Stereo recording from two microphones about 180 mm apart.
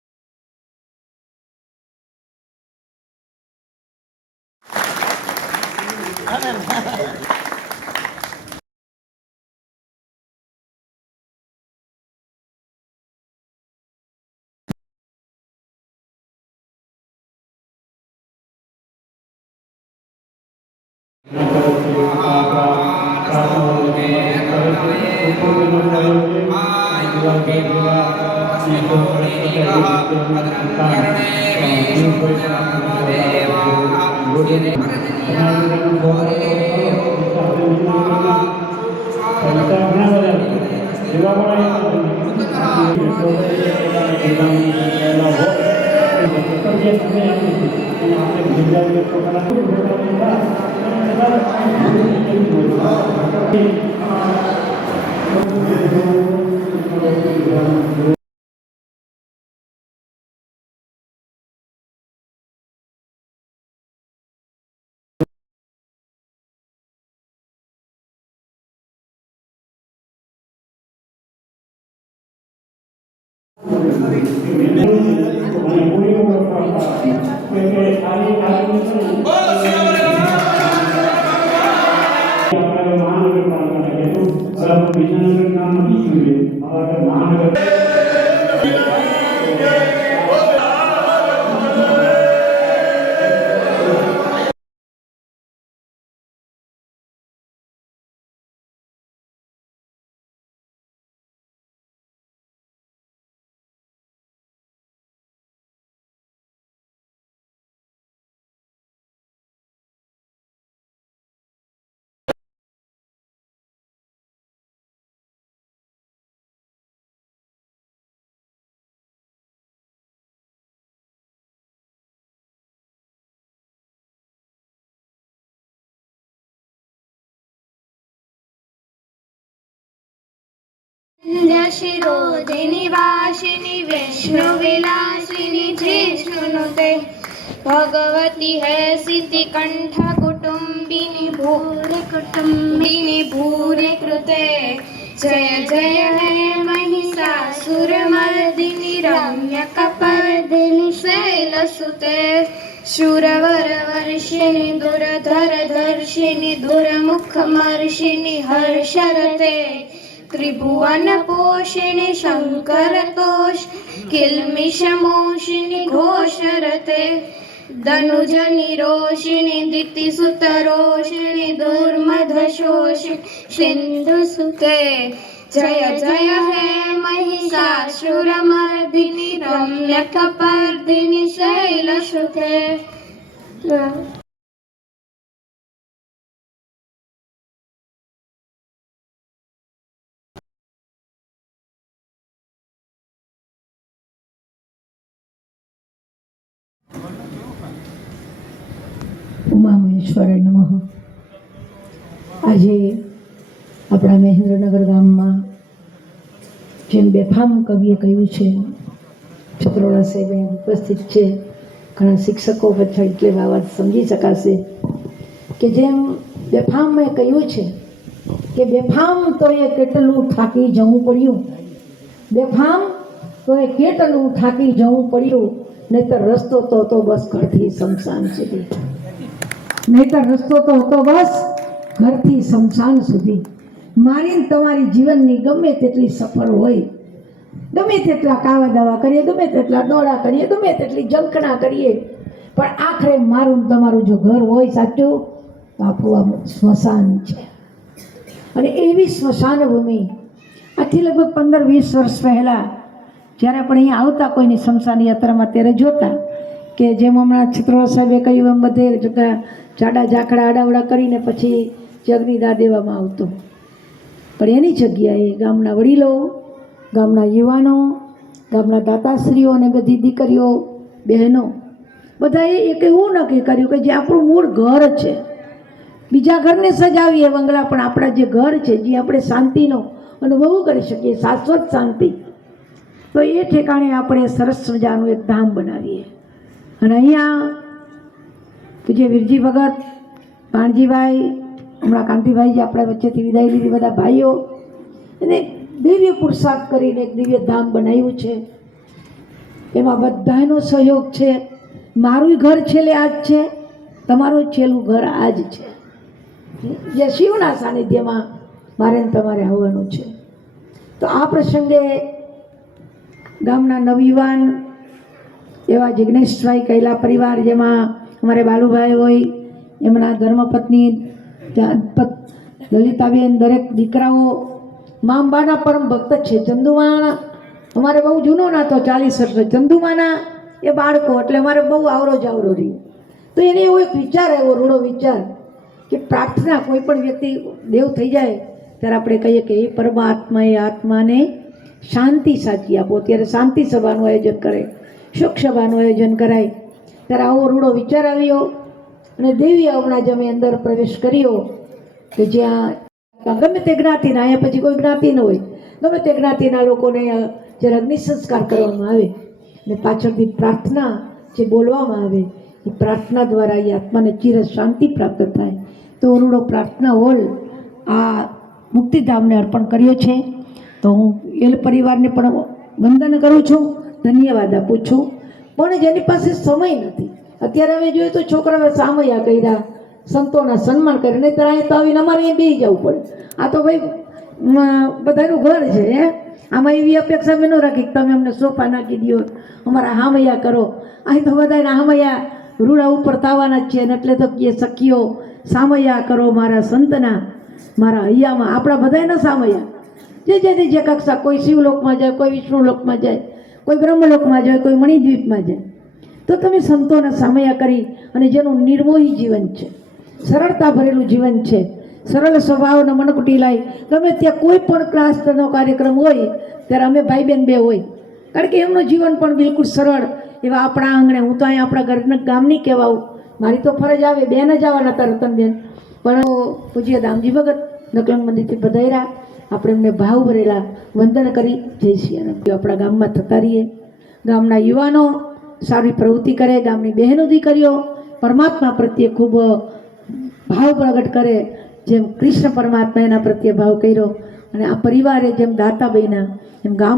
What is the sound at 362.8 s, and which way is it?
Speech, 20° left (ahead or behind).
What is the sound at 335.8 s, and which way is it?
A woman's voice, 20° left (ahead or behind).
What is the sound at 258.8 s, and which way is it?
A woman's voice, 20° left (ahead or behind).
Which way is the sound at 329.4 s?
10° left (ahead or behind).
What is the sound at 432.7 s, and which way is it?
Speech, 15° left (ahead or behind).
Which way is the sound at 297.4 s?
30° left (ahead or behind).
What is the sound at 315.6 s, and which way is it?
Speech, 10° left (ahead or behind).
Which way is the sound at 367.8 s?
45° left (ahead or behind).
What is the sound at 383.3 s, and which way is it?
A woman's voice, 15° left (ahead or behind).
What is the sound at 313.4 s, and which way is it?
Speech, 15° left (ahead or behind).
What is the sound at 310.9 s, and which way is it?
Speech, 25° left (ahead or behind).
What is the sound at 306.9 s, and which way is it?
Speech, 25° left (ahead or behind).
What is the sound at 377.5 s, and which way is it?
Speech, 25° left (ahead or behind).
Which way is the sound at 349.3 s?
25° left (ahead or behind).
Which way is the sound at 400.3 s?
25° left (ahead or behind).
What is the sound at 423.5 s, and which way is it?
Speech, 20° left (ahead or behind).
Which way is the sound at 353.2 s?
20° left (ahead or behind).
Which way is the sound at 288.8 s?
15° left (ahead or behind).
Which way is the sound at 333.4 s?
20° left (ahead or behind).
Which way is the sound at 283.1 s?
10° left (ahead or behind).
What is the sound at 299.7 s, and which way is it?
A man's voice, 30° left (ahead or behind).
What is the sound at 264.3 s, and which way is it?
A woman's voice, 20° left (ahead or behind).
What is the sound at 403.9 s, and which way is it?
A woman's voice, 15° left (ahead or behind).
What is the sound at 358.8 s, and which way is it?
Speech, 20° left (ahead or behind).